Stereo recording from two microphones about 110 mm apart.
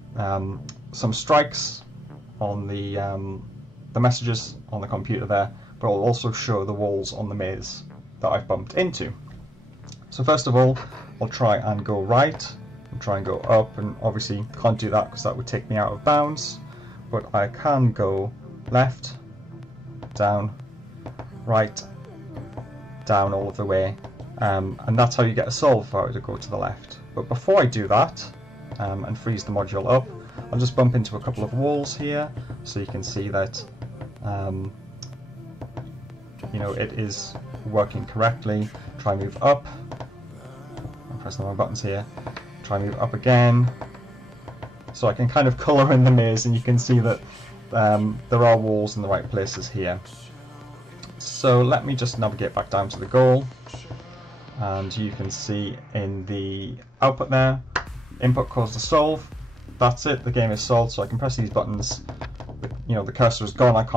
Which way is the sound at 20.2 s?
35° right (ahead or behind).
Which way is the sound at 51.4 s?
35° right (ahead or behind).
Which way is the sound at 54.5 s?
40° right (ahead or behind).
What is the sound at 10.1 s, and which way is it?
Speech, 35° right (ahead or behind).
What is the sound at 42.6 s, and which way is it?
Speech, 40° right (ahead or behind).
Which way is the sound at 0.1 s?
35° right (ahead or behind).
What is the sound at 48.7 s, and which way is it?
Speech, 40° right (ahead or behind).